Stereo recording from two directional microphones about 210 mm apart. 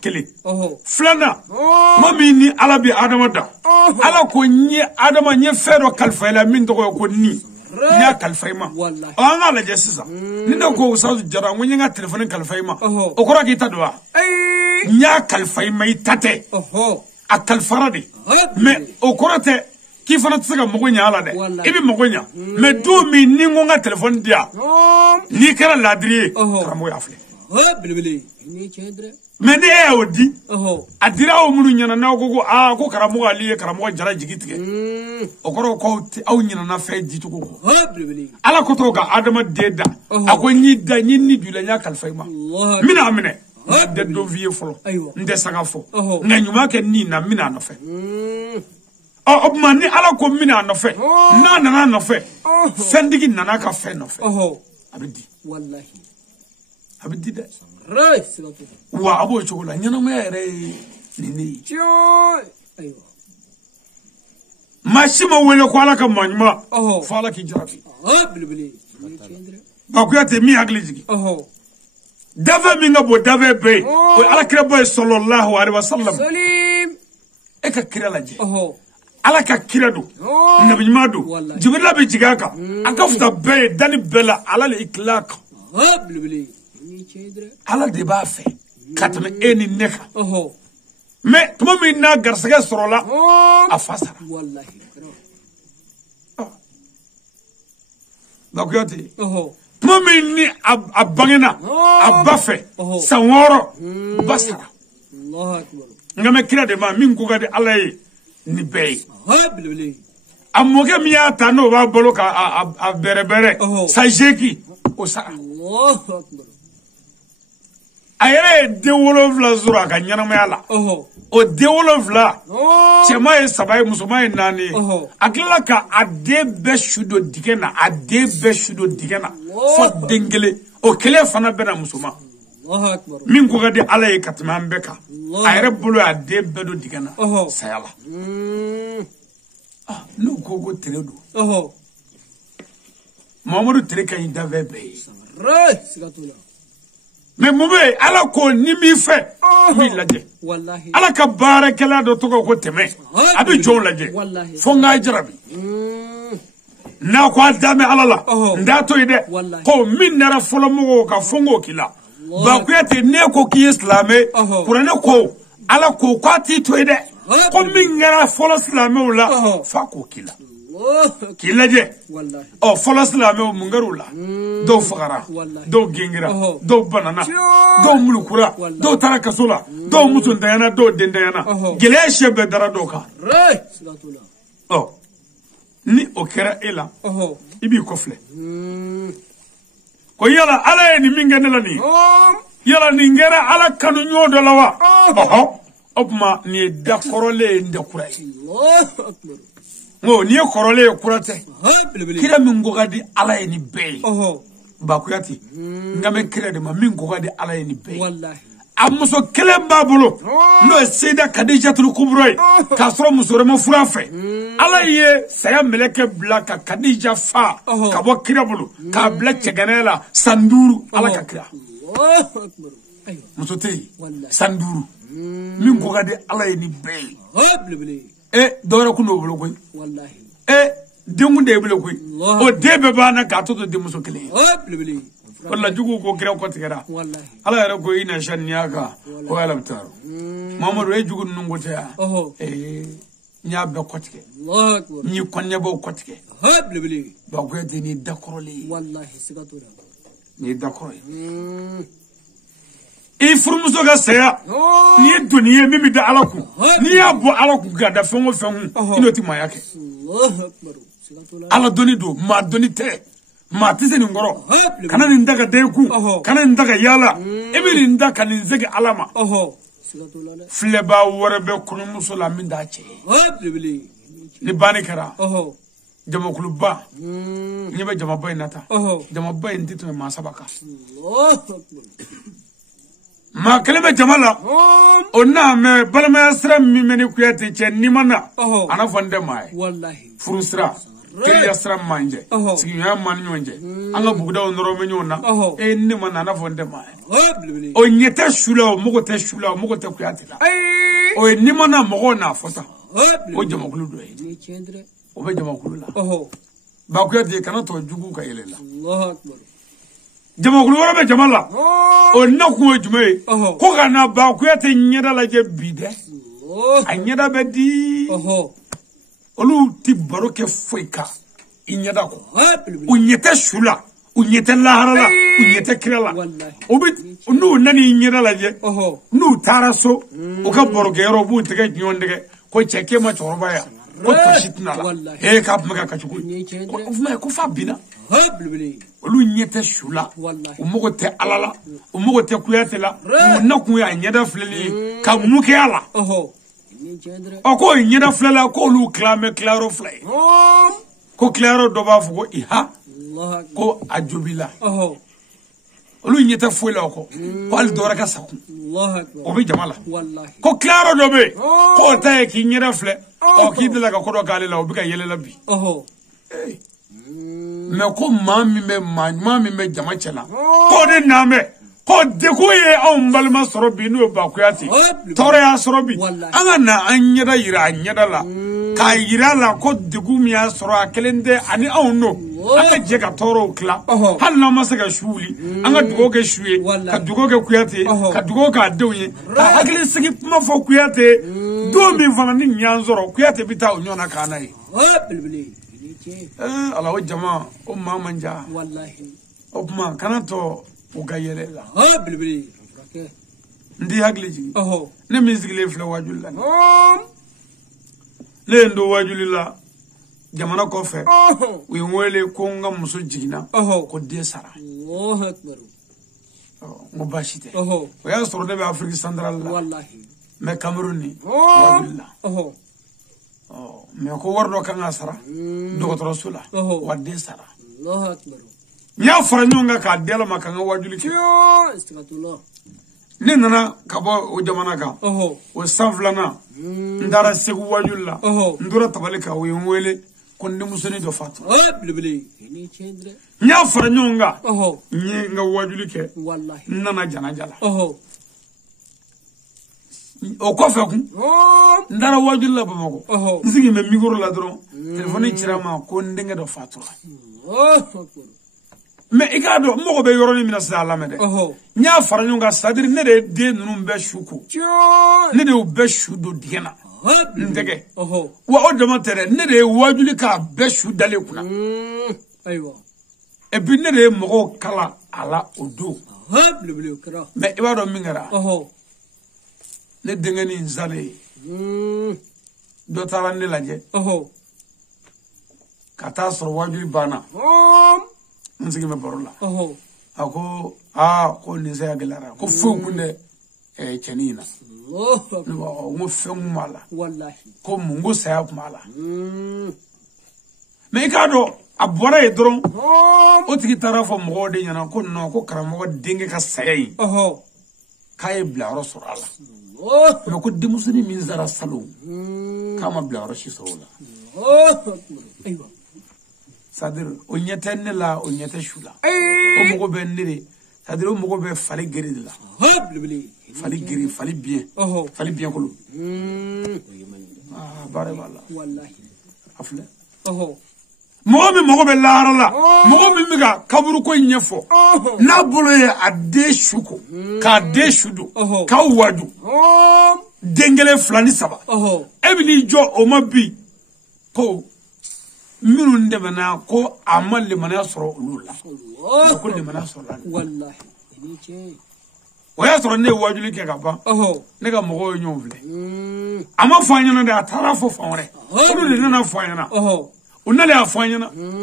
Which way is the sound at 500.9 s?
5° left (ahead or behind).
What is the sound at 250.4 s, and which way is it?
A man's voice, 5° left (ahead or behind).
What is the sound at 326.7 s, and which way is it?
Speech, 10° left (ahead or behind).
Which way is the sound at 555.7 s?
50° right (ahead or behind).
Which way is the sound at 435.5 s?
5° left (ahead or behind).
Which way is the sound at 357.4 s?
Centre (ahead or behind).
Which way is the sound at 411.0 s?
55° right (ahead or behind).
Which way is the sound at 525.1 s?
5° left (ahead or behind).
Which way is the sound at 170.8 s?
55° right (ahead or behind).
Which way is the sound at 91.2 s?
5° left (ahead or behind).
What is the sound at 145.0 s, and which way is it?
A man's voice, 55° right (ahead or behind).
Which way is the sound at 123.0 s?
Centre (ahead or behind).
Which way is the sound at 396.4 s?
Centre (ahead or behind).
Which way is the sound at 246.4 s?
55° right (ahead or behind).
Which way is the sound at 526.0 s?
50° right (ahead or behind).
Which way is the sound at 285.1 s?
Centre (ahead or behind).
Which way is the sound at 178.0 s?
10° left (ahead or behind).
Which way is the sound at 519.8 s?
Centre (ahead or behind).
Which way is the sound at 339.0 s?
10° left (ahead or behind).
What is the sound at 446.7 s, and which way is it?
A man's voice, 5° left (ahead or behind).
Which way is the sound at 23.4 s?
5° left (ahead or behind).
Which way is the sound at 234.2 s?
50° right (ahead or behind).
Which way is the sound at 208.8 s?
5° left (ahead or behind).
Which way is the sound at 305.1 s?
5° left (ahead or behind).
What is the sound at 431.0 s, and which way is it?
Speech, 55° right (ahead or behind).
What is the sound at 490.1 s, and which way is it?
A man's voice, centre (ahead or behind).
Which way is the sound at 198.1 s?
55° right (ahead or behind).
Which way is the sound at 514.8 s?
50° right (ahead or behind).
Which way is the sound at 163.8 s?
Centre (ahead or behind).